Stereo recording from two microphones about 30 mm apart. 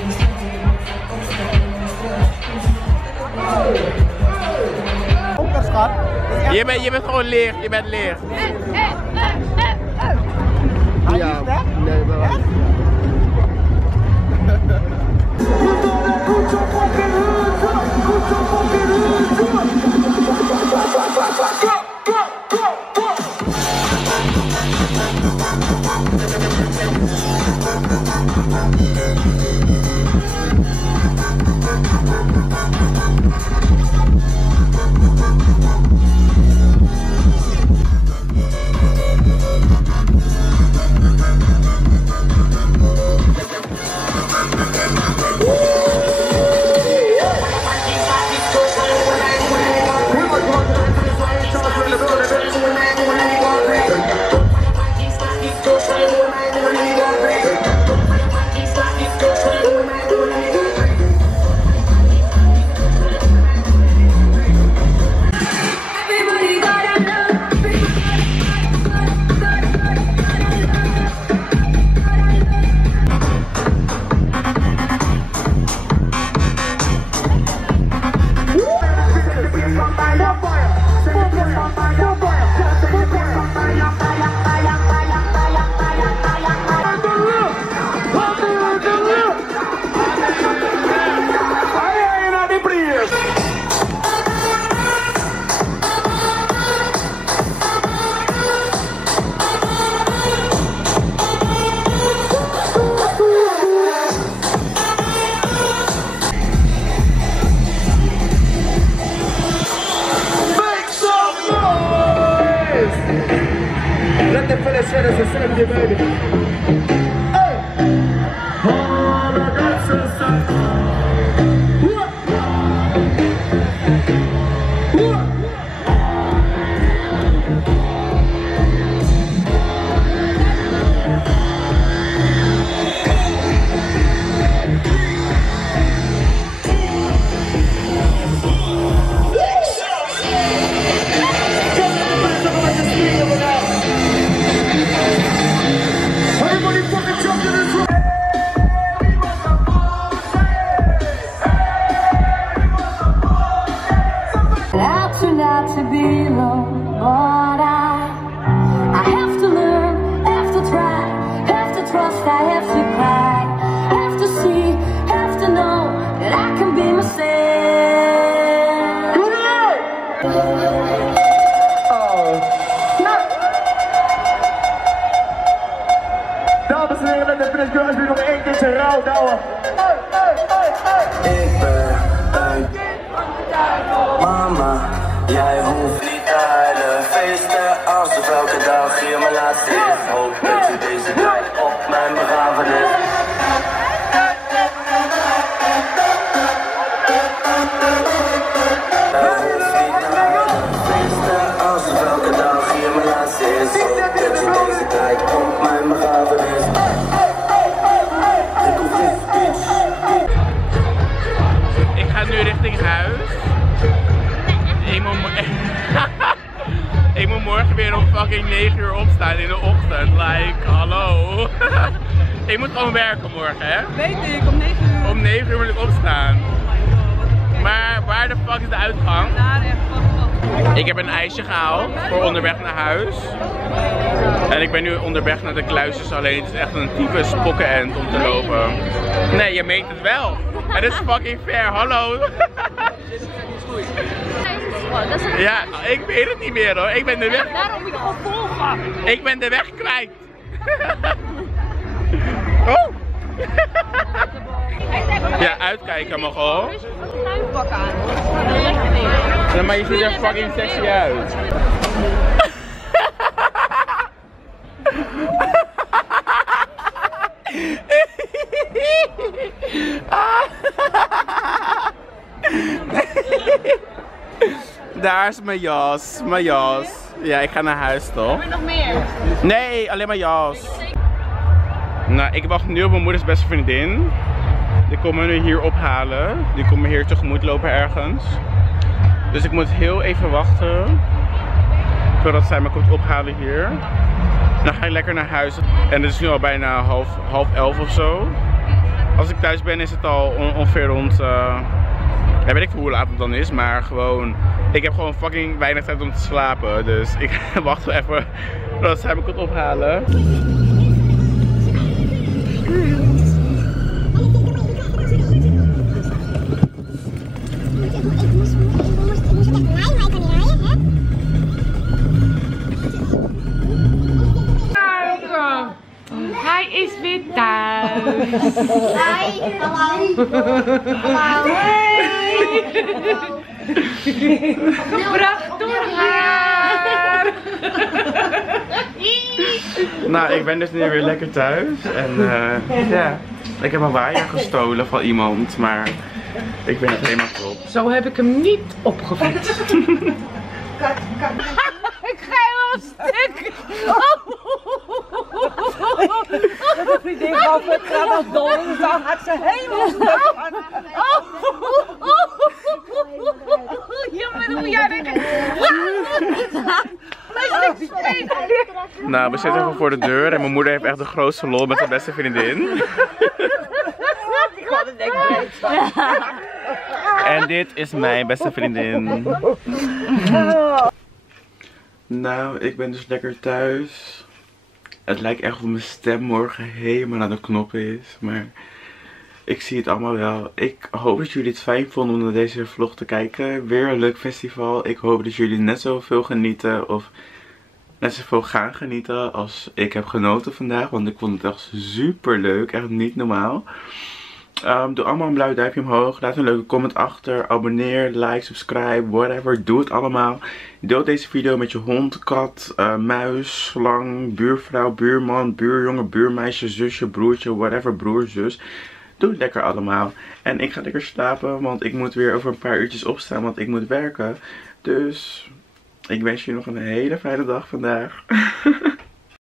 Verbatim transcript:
Schat. Je bent, je bent gewoon leeg, je bent leeg. Ja, nee, wel. Baby. Hey! Oh, I got so sad. What? What? To be alone, but I, I have to learn, have to try, have to trust, I have to cry, have to see, have to know that I can be myself. Oh, dames en heren, met de Finish Girls nu nog één keer zijn rauw douwen. Hey, hey, hey, hey. Ik ben een kind van de duivel. Mama. Jij hoeft niet te huilen, feesten alsof elke dag hier mijn laatste is. Hoop dat je deze tijd op mijn begrafenis. Jij hoeft niet te huilen, feesten alsof elke dag hier mijn laatste is. Hoop dat je deze tijd op mijn begrafenis. Ik ga nu richting huis. Ik moet, ik moet morgen weer om fucking negen uur opstaan in de ochtend. Like, hallo. Ik moet gewoon werken morgen, hè? Weet ik, om negen uur. Om negen uur moet ik opstaan. Maar waar de fuck is de uitgang? Daar echt. Ik heb een ijsje gehaald voor onderweg naar huis. En ik ben nu onderweg naar de kluisjes, alleen het is echt een tyfus pokkenend om te lopen. Nee, je meent het wel. Het is fucking fair, hallo. Ja, ik weet het niet meer hoor. Ik ben de weg. Daarom moet je gewoon volgen. Ik ben de weg kwijt. Oh. Ja, uitkijken mag al. Ja, maar je ziet er fucking sexy uit. Daar is mijn jas, mijn jas. Ja, ik ga naar huis toch? Heb je nog meer? Nee, alleen maar jas. Nou, ik wacht nu op mijn moeders beste vriendin. Die komen me nu hier ophalen. Die komen me hier tegemoet lopen ergens. Dus ik moet heel even wachten. Voordat zij me komt ophalen hier. Dan ga ik lekker naar huis. En het is nu al bijna half, half elf of zo. Als ik thuis ben is het al on ongeveer rond... Uh, ja, weet ik hoe laat het dan is, maar gewoon... Ik heb gewoon fucking weinig tijd om te slapen. Dus ik wacht wel even voordat zij me komt ophalen. Hij is weer thuis. Hi, hallo. Hallo. Gebracht door haar. Nou, ik ben dus nu weer lekker thuis. En uh, ja, ik heb een waaier gestolen van iemand, maar ik ben het helemaal top. Zo heb ik hem niet opgevat. Ik ga helemaal stuk. Dat een vriendin gaf het gaat als dol en dan gaat ze helemaal stuk. Jammer hoe jij weg. Nou, we zitten even voor de deur en mijn moeder heeft echt de grootste lol met haar beste vriendin. En dit is mijn beste vriendin. Nou, ik ben dus lekker thuis. Het lijkt echt of mijn stem morgen helemaal naar de knop is. Maar ik zie het allemaal wel. Ik hoop dat jullie het fijn vonden om naar deze vlog te kijken. Weer een leuk festival. Ik hoop dat jullie net zoveel genieten. Of net zoveel gaan genieten als ik heb genoten vandaag. Want ik vond het echt super leuk. Echt niet normaal. Um, doe allemaal een blauw duimpje omhoog. Laat een leuke comment achter. Abonneer, like, subscribe, whatever. Doe het allemaal. Deel deze video met je hond, kat, uh, muis, slang, buurvrouw, buurman, buurjongen, buurmeisje, zusje, broertje, whatever, broer, zus. Doe het lekker allemaal. En ik ga lekker slapen, want ik moet weer over een paar uurtjes opstaan, want ik moet werken. Dus ik wens je nog een hele fijne dag vandaag.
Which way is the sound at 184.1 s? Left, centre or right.
Right.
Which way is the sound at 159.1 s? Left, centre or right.
Right.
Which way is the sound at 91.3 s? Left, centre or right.
Right.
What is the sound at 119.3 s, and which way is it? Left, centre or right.
Music, centre.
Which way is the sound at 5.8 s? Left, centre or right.
Centre.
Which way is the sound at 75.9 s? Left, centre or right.
Left.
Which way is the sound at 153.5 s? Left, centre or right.
Centre.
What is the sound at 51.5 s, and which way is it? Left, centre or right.
Music, centre.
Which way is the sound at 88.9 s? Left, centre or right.
Centre.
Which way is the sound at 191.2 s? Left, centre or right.
Left.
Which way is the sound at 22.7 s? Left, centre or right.
Right.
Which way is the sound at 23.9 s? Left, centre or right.
Centre.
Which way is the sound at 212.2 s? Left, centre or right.
Centre.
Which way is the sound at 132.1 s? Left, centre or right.
Right.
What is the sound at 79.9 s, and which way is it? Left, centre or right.
Music, right.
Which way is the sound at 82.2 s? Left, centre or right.
Right.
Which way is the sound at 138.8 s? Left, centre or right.
Right.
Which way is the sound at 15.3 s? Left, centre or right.
Centre.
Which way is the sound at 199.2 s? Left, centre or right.
Right.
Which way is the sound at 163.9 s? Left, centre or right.
Right.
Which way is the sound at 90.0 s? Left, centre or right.
Right.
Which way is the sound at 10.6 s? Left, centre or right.
Right.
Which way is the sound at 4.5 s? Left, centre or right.
Centre.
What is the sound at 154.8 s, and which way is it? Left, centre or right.
Music, right.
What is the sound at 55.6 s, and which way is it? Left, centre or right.
Music, right.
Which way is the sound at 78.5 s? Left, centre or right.
Right.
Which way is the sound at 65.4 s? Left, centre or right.
Right.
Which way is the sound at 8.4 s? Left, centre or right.
Right.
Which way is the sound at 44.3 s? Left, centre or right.
Right.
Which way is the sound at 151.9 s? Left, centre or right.
Centre.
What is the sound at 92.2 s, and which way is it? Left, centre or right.
Music, right.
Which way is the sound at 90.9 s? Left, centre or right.
Centre.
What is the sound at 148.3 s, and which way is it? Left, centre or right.
Music, centre.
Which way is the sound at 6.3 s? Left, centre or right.
Centre.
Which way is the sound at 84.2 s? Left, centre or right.
Right.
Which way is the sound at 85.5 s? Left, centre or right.
Centre.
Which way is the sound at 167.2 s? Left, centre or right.
Right.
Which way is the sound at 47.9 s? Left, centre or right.
Right.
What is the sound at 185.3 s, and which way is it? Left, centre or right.
Music, right.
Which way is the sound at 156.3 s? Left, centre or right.
Right.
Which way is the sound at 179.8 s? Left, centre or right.
Right.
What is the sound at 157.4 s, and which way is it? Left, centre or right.
Music, right.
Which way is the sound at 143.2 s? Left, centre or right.
Centre.